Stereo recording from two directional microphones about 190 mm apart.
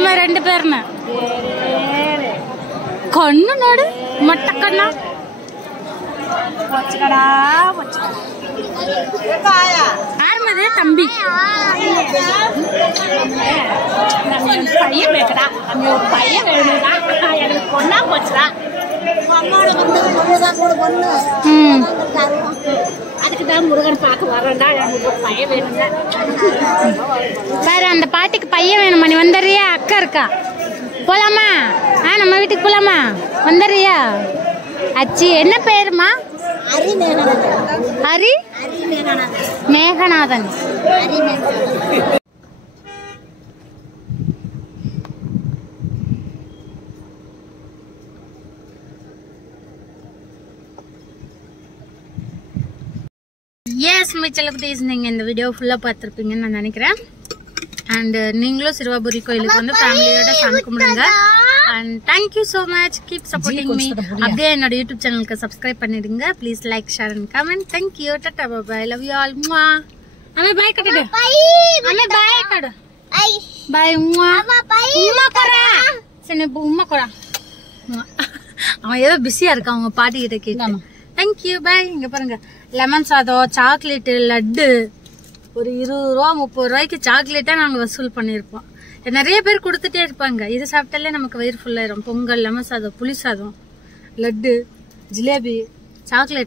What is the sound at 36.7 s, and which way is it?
Speech, 30° right (ahead or behind).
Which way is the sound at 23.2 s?
40° left (ahead or behind).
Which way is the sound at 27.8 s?
5° right (ahead or behind).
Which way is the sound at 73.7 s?
10° left (ahead or behind).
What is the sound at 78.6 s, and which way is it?
Speech, centre (ahead or behind).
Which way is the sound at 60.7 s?
Centre (ahead or behind).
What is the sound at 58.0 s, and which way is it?
Speech, centre (ahead or behind).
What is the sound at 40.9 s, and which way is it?
Speech, 25° right (ahead or behind).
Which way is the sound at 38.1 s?
40° right (ahead or behind).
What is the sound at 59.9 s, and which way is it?
A child's voice, 60° right (ahead or behind).